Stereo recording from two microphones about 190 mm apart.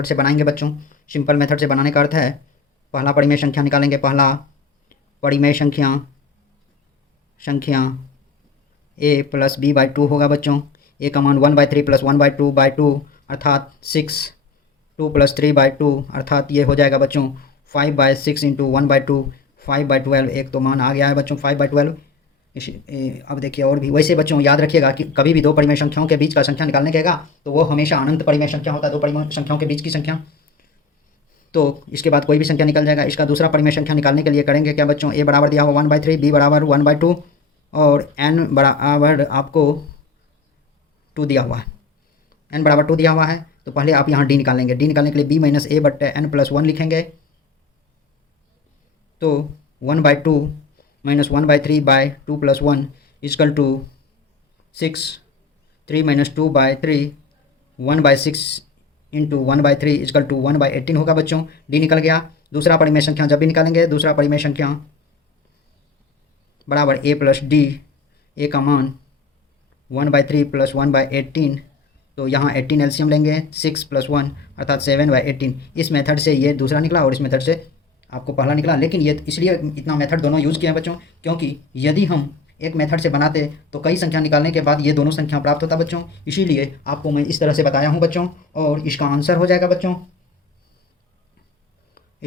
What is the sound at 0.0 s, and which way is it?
Speech, 50° left (ahead or behind).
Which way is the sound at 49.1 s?
55° left (ahead or behind).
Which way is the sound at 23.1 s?
60° left (ahead or behind).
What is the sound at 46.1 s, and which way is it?
Speech, 55° left (ahead or behind).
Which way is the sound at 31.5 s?
50° left (ahead or behind).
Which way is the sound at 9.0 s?
50° left (ahead or behind).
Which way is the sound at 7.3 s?
50° left (ahead or behind).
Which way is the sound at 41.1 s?
60° left (ahead or behind).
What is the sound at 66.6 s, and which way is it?
Speech, 60° left (ahead or behind).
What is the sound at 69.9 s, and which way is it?
Speech, 60° left (ahead or behind).